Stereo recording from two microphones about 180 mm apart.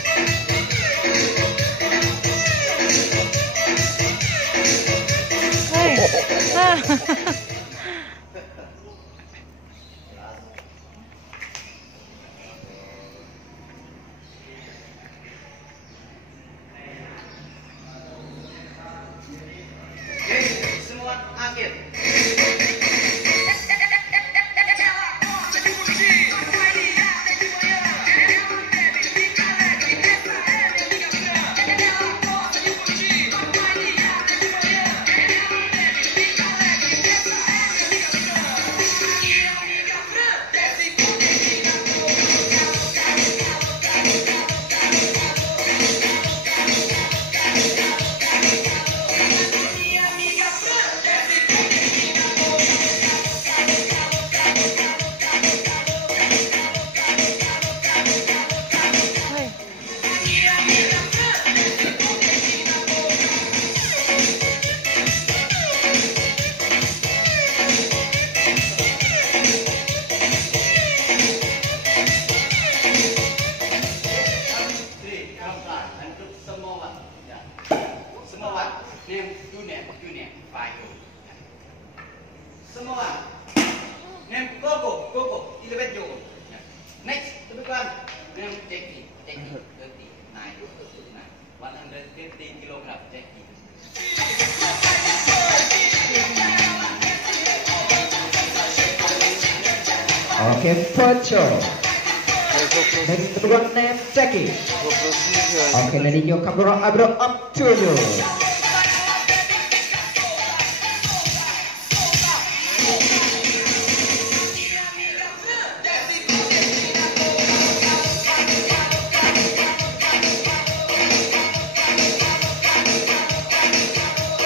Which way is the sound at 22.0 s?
45° left (ahead or behind).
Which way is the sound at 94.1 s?
25° left (ahead or behind).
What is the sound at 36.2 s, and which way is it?
Music, 45° left (ahead or behind).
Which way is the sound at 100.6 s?
25° left (ahead or behind).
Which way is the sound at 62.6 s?
30° left (ahead or behind).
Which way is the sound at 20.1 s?
45° left (ahead or behind).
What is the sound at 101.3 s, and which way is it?
Music, 30° left (ahead or behind).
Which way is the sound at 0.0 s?
50° left (ahead or behind).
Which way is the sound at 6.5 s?
15° right (ahead or behind).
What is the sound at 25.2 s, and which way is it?
Music, 45° left (ahead or behind).